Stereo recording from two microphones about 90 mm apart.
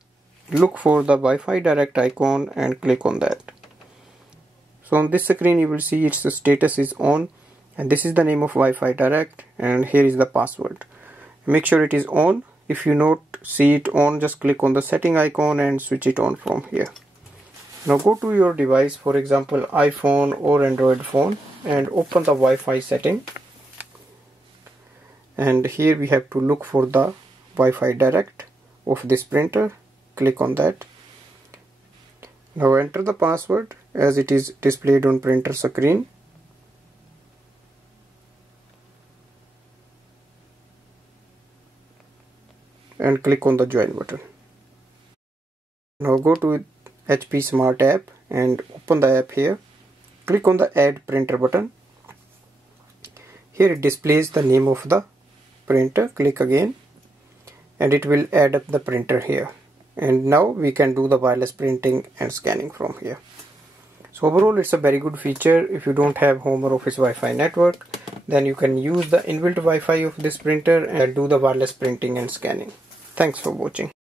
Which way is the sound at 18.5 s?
15° right (ahead or behind).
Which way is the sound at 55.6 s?
30° right (ahead or behind).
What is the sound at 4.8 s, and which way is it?
Speech, 15° right (ahead or behind).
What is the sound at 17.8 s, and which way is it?
Speech, 10° right (ahead or behind).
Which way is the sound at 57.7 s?
30° right (ahead or behind).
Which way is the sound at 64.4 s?
20° right (ahead or behind).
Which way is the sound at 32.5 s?
20° right (ahead or behind).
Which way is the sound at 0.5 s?
10° right (ahead or behind).